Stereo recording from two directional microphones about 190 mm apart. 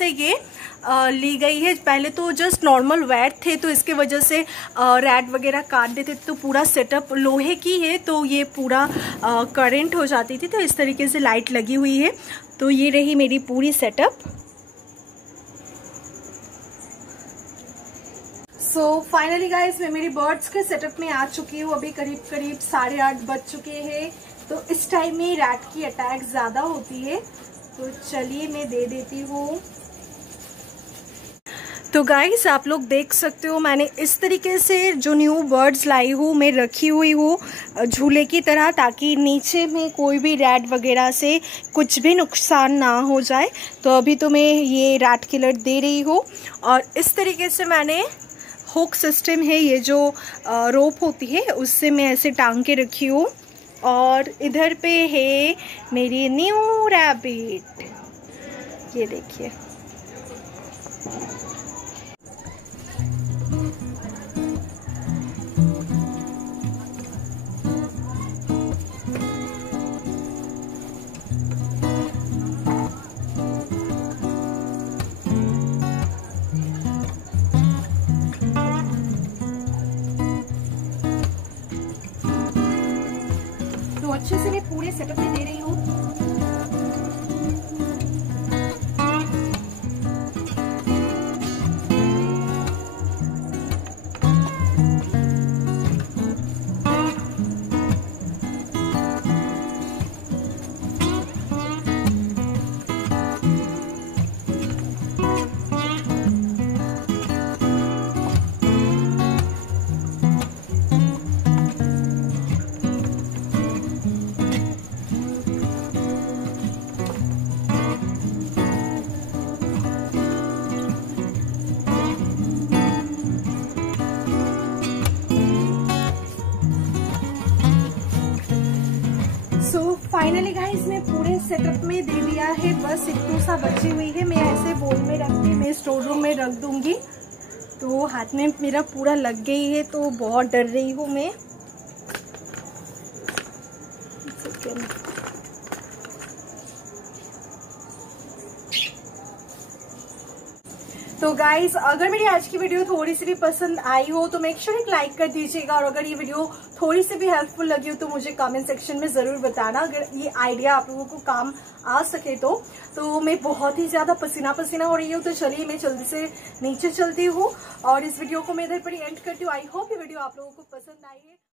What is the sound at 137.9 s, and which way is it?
A woman's voice, 10° right (ahead or behind).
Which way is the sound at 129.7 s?
10° right (ahead or behind).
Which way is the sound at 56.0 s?
15° right (ahead or behind).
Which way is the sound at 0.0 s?
5° left (ahead or behind).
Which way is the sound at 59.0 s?
15° right (ahead or behind).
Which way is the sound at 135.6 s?
10° right (ahead or behind).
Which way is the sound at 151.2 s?
10° left (ahead or behind).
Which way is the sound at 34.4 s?
15° right (ahead or behind).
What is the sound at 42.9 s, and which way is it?
Speech, 10° right (ahead or behind).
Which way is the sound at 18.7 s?
10° right (ahead or behind).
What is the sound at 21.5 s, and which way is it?
A woman's voice, centre (ahead or behind).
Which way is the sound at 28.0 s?
Centre (ahead or behind).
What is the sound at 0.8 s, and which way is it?
A woman's voice, 5° left (ahead or behind).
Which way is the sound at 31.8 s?
Centre (ahead or behind).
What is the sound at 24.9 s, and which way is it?
A woman's voice, 5° right (ahead or behind).